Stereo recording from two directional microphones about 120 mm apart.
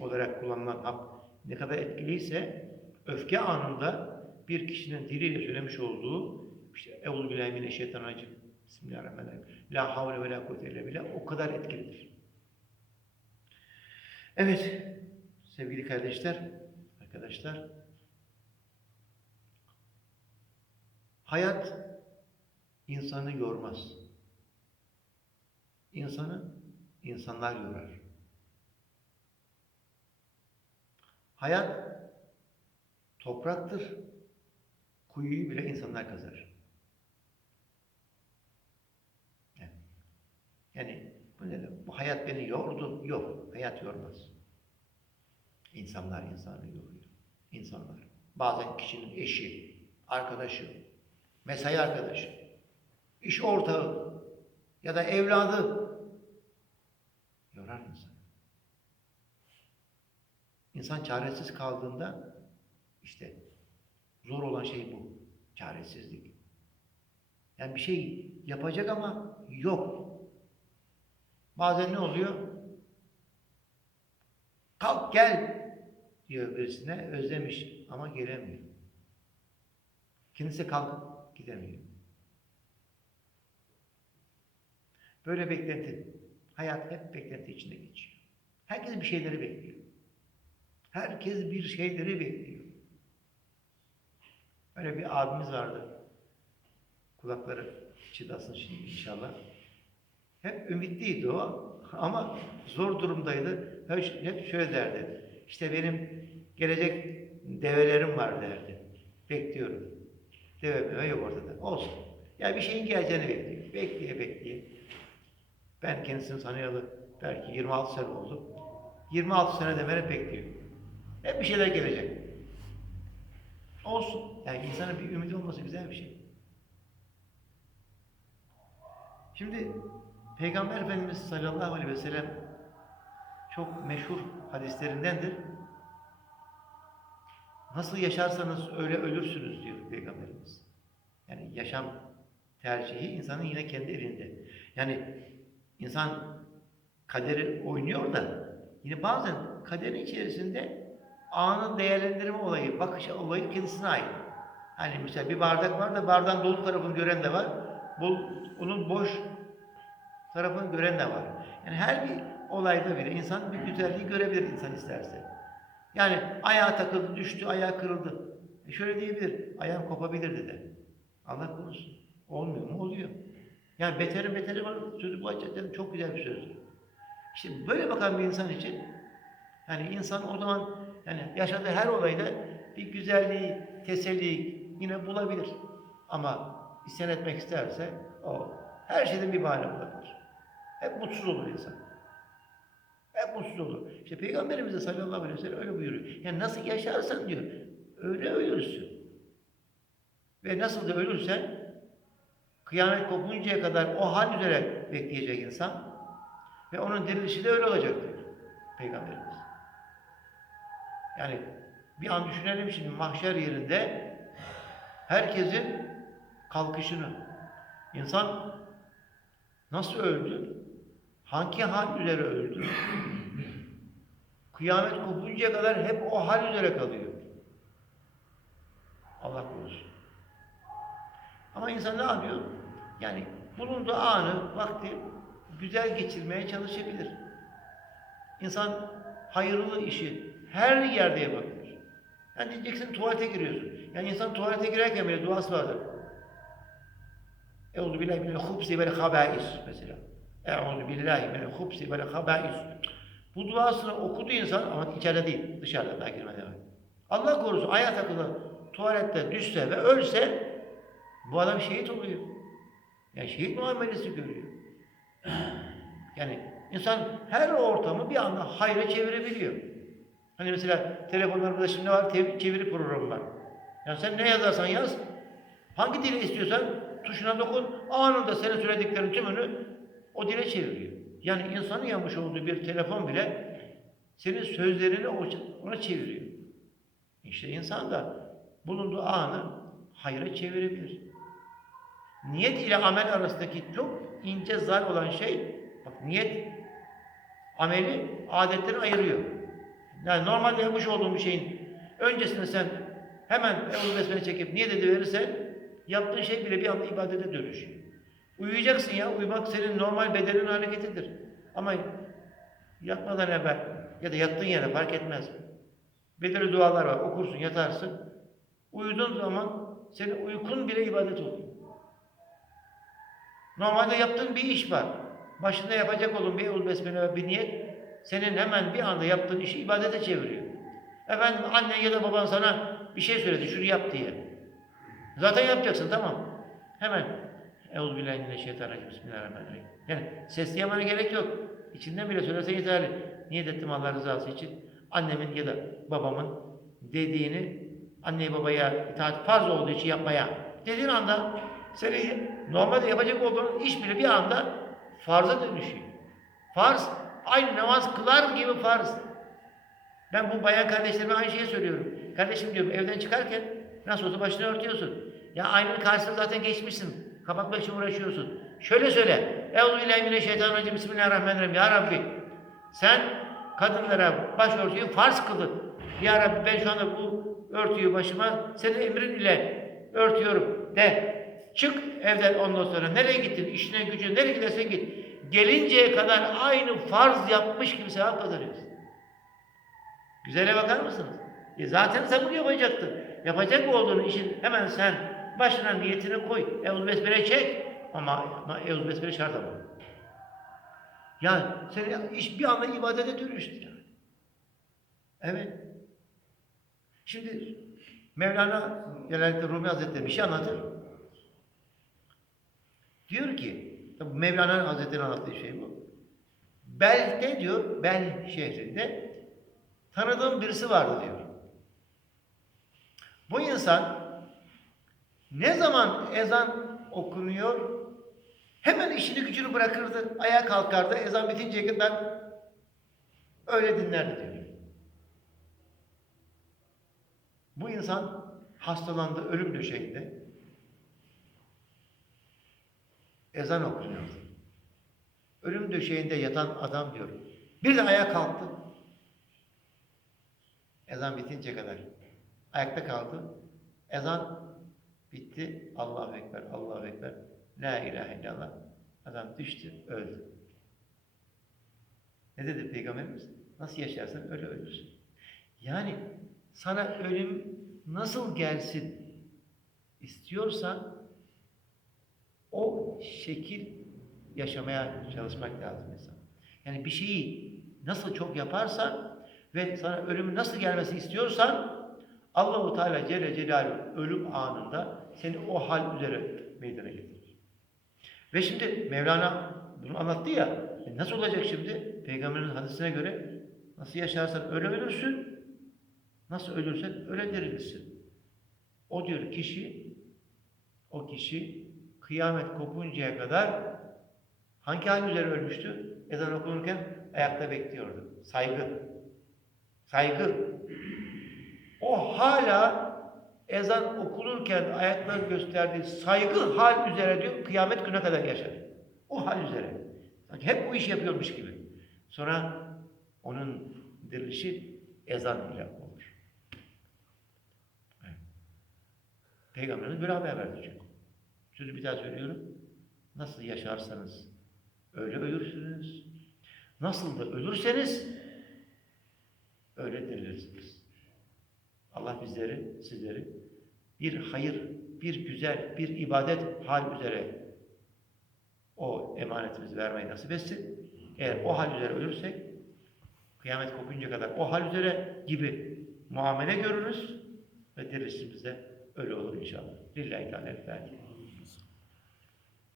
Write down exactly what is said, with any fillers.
olarak kullanılan hap ne kadar etkiliyse öfke anında bir kişinin diliyle söylemiş olduğu işte Euzubillahimineşşeytanirracim Bismillahirrahmanirrahim La havle ve la kuvvete illa billah o kadar etkilidir. Evet sevgili kardeşler, arkadaşlar hayat insanı yormaz. İnsanı insanlar yorar. Hayat topraktır. Kuyuyu bile insanlar kazar. Yani bu ne demek? Bu hayat beni yordu. Yok. Hayat yormaz. İnsanlar insanı yoruyor. İnsanlar. Bazen kişinin eşi, arkadaşı, mesai arkadaşı, iş ortağı ya da evladı yorar insanı. İnsan çaresiz kaldığında işte zor olan şey bu. Çaresizlik. Yani bir şey yapacak ama yok. Bazen ne oluyor? Kalk gel diyor birisine, özlemiş ama gelemiyor. Kendisi kalk gidemiyor. Böyle beklenti. Hayat hep beklenti içinde geçiyor. Herkes bir şeyleri bekliyor. Herkes bir şeyleri bekliyor. Öyle bir abimiz vardı. Kulakları çınlasın şimdi inşallah. Hep ümitliydi o ama zor durumdaydı. Hep şöyle derdi. İşte benim gelecek develerim var derdi. Bekliyorum. Deve yok ortada. Olsun. Ya bir şeyin geleceğini bekliyor. Bekleye bekleye. Ben kendisini tanıyalı belki yirmi altı sene oldu. yirmi altı senede beri bekliyor. Hep bir şeyler gelecek. Olsun. Yani insanın bir ümidi olması güzel bir şey. Şimdi Peygamber Efendimiz sallallahu aleyhi ve sellem çok meşhur hadislerindendir. Nasıl yaşarsanız öyle ölürsünüz diyor Peygamberimiz. Yani yaşam tercihi insanın yine kendi elinde. Yani insan kaderi oynuyor da yine bazen kaderin içerisinde anın değerlendirme olayı, bakış olayı kendisine ait. Hani mesela bir bardak var da bardağın dolu tarafını gören de var. Bu, onun boş tarafını gören de var. Yani her bir olayda bile insan bir güzelliği görebilir insan isterse. Yani ayağı takıldı, düştü, ayağı kırıldı. E şöyle diyebilir, ayağım kopabilirdi de. Allah korusun. Olmuyor mu? Oluyor. Yani beteri beteri var. Sözü bu açıdan çok güzel bir sözdür. İşte böyle bakan bir insan için yani insan o zaman yani yaşadığı her olayda bir güzelliği, teselliyi yine bulabilir. Ama isyan etmek isterse o her şeyden bir bahane bulabilir. Hep mutsuz olur insan. Hep mutsuz olur. İşte Peygamberimiz de sallallahu aleyhi ve sellem öyle buyuruyor. Yani nasıl yaşarsan diyor, öyle ölürsün. Ve nasıl da ölürsen, kıyamet kopuncaya kadar o hal üzere bekleyecek insan ve onun dirilişi de öyle olacak diyor Peygamberimiz. Yani bir an düşünelim şimdi mahşer yerinde herkesin kalkışını. İnsan nasıl öldü? Hangi hal üzere öldü? Kıyamet kopuncaya kadar hep o hal üzere kalıyor. Allah korusun. Ama insan ne yapıyor? Yani bulunduğu anı, vakti güzel geçirmeye çalışabilir. İnsan hayırlı işi her yerde yapabilir. Yani diyeceksin tuvalete giriyorsun. Yani insan tuvalete girerken bile duası vardır. Euzubillahi minel hubsi vel habais mesela. Euzubillahi minel hubsi vel habais. Bu duasını okudu insan ama içeride değil, dışarıda daha girmeden. Allah korusun ayağa takılı tuvalette düşse ve ölse bu adam şehit oluyor. Yani şehit muamelesi görüyor. Yani insan her ortamı bir anda hayra çevirebiliyor. Hani mesela telefonlarımızda şimdi ne var? Çeviri programı var. Yani sen ne yazarsan yaz, hangi dili istiyorsan tuşuna dokun, anında senin söylediklerin tümünü o dile çeviriyor. Yani insanın yapmış olduğu bir telefon bile senin sözlerini ona çeviriyor. İşte insan da bulunduğu anı hayra çevirebilir. Niyet ile amel arasındaki çok ince zar olan şey, bak niyet ameli adetleri ayırıyor. Yani normalde yapmış olduğun bir şeyin öncesinde sen hemen Eûzü Besmele çekip niyet ediverirsen yaptığın şey bile bir anda ibadete dönüşüyor. Uyuyacaksın ya, uyumak senin normal bedenin hareketidir. Ama yatmadan evvel ya da yattığın yere fark etmez. Belirli dualar var, okursun, yatarsın. Uyuduğun zaman senin uykun bile ibadet oluyor. Normalde yaptığın bir iş var. Başında yapacak olduğun bir Eûzü Besmele ve bir niyet senin hemen bir anda yaptığın işi ibadete çeviriyor. Efendim annen ya da baban sana bir şey söyledi, şunu yap diye. Zaten yapacaksın, tamam. Hemen Euzubillahimineşşeytanirracim, Bismillahirrahmanirrahim. Yani sesli yapmana gerek yok. İçinden bile söylesen yeterli. Niyet ettim Allah rızası için. Annemin ya da babamın dediğini anneye babaya itaat farz olduğu için yapmaya dediğin anda senin normalde yapacak olduğun iş bile bir anda farza dönüşüyor. Farz, aynı namaz kılar gibi farz. Ben bu bayan kardeşlerime aynı şeyi söylüyorum. Kardeşim diyorum, evden çıkarken nasıl olsa başını örtüyorsun. Ya aynanın karşısında zaten geçmişsin. Kapatmak için uğraşıyorsun. Şöyle söyle. Euzubillahimineşşeytanirracim, Bismillahirrahmanirrahim. Ya Rabbi, sen kadınlara başörtüyü farz kıldın. Ya Rabbi, ben şu anda bu örtüyü başıma senin emrin ile örtüyorum de. Çık evden, ondan sonra nereye gittin? İşine gücüne, nereye gidersen git. Gelinceye kadar aynı farz yapmış gibi sevap kazanıyorsun. Güzele bakar mısınız? E zaten sen bunu yapacaktın. Yapacak olduğun işin hemen sen başına niyetini koy. Eûzü Besmele çek. Ama, ama Eûzü Besmele şart ama. Yani senin iş bir anda ibadete dönüştü yani. Evet. Şimdi Mevlana genellikle Rumi Hazretleri bir şey anlatır. Diyor ki, Mevlana'nın Hazretleri'nin anlattığı şey bu. Bel'de diyor, Bel şehrinde tanıdığım birisi vardı diyor. Bu insan ne zaman ezan okunuyor, hemen işini gücünü bırakırdı, ayağa kalkardı, ezan bitinceye kadar öyle dinlerdi diyor. Bu insan hastalandı, ölüm döşeğinde. Ezan okunuyor. Ölüm döşeğinde yatan adam diyor. Bir de ayağa kalktı. Ezan bitince kadar. Ayakta kaldı. Ezan bitti. Allahu Ekber, Allahu Ekber. La ilahe illallah. Adam düştü, öldü. Ne dedi Peygamberimiz? Nasıl yaşarsan öyle ölürsün. Yani sana ölüm nasıl gelsin istiyorsan o şekil yaşamaya çalışmak lazım insan. Yani bir şeyi nasıl çok yaparsan ve sana ölümün nasıl gelmesi istiyorsan Allah-u Teala Celle Celaluhu ölüm anında seni o hal üzere meydana getirir. Ve şimdi Mevlana bunu anlattı ya, e nasıl olacak şimdi? Peygamberin hadisine göre nasıl yaşarsan öyle ölürsün, nasıl ölürsen öyle dirilirsin. O diyor kişi, o kişi kıyamet kopuncaya kadar hangi hal üzere ölmüştü? Ezan okunurken ayakta bekliyordu. Saygı. Saygı. O hala ezan okunurken ayakta gösterdiği saygı hal üzere diyor, kıyamet güne kadar yaşar. O hal üzere. Sanki hep bu işi yapıyormuş gibi. Sonra onun dirilişi ezan ile olur. Evet. Peygamberimiz böyle haber verdi çünkü. Sözü bir daha söylüyorum. Nasıl yaşarsanız öyle ölürsünüz. Nasıl da ölürseniz öyle dirilirsiniz. Allah bizleri, sizleri bir hayır, bir güzel, bir ibadet hal üzere o emanetimizi vermeyi nasip etsin. Eğer o hal üzere ölürsek kıyamet kopunca kadar o hal üzere gibi muamele görürüz ve dirilişimizde öyle olur inşallah. Lillahi Teala.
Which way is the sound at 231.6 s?
30° left (ahead or behind).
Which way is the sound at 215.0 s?
30° left (ahead or behind).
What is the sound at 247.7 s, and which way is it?
A man's voice, 30° left (ahead or behind).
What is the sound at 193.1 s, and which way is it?
A man's voice, 30° left (ahead or behind).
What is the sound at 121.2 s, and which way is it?
A man's voice, 30° left (ahead or behind).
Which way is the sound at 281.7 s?
30° left (ahead or behind).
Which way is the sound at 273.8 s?
30° left (ahead or behind).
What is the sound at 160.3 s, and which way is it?
A man's voice, 30° left (ahead or behind).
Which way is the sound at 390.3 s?
30° left (ahead or behind).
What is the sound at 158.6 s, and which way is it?
A man's voice, 30° left (ahead or behind).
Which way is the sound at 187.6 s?
30° left (ahead or behind).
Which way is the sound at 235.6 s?
30° left (ahead or behind).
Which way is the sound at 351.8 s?
30° left (ahead or behind).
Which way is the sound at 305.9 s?
30° left (ahead or behind).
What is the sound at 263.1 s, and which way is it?
A man's voice, 30° left (ahead or behind).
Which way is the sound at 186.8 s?
35° left (ahead or behind).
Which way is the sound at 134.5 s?
30° left (ahead or behind).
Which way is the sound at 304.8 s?
30° left (ahead or behind).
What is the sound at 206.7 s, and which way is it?
A man's voice, 30° left (ahead or behind).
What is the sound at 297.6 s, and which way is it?
A man's voice, 30° left (ahead or behind).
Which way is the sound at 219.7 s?
30° left (ahead or behind).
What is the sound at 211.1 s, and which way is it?
A man's voice, 35° left (ahead or behind).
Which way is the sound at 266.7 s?
30° left (ahead or behind).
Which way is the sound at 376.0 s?
30° left (ahead or behind).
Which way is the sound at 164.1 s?
30° left (ahead or behind).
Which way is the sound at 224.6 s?
30° left (ahead or behind).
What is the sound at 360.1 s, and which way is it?
A man's voice, 30° left (ahead or behind).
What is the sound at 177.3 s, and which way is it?
A man's voice, 30° left (ahead or behind).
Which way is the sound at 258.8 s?
30° left (ahead or behind).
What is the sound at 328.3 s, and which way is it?
A man's voice, 35° left (ahead or behind).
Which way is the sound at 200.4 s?
30° left (ahead or behind).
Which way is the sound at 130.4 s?
30° left (ahead or behind).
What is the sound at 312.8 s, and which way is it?
A man's voice, 30° left (ahead or behind).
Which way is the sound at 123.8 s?
30° left (ahead or behind).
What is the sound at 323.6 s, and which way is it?
A man's voice, 35° left (ahead or behind).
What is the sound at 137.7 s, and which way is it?
A man's voice, 30° left (ahead or behind).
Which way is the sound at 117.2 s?
30° left (ahead or behind).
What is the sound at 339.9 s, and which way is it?
A man's voice, 30° left (ahead or behind).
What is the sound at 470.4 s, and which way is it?
A man's voice, 30° left (ahead or behind).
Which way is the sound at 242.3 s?
35° left (ahead or behind).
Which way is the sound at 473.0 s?
30° left (ahead or behind).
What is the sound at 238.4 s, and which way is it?
A man's voice, 30° left (ahead or behind).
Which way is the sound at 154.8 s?
30° left (ahead or behind).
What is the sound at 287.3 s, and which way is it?
A man's voice, 30° left (ahead or behind).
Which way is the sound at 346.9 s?
30° left (ahead or behind).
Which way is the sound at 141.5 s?
25° left (ahead or behind).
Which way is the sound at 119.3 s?
30° left (ahead or behind).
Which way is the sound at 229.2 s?
30° left (ahead or behind).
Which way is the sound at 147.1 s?
30° left (ahead or behind).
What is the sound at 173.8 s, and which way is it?
A man's voice, 30° left (ahead or behind).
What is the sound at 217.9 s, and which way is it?
A man's voice, 30° left (ahead or behind).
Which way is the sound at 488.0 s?
30° left (ahead or behind).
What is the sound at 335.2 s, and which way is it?
A man's voice, 35° left (ahead or behind).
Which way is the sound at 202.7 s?
30° left (ahead or behind).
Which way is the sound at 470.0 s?
30° left (ahead or behind).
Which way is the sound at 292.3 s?
30° left (ahead or behind).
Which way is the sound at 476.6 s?
30° left (ahead or behind).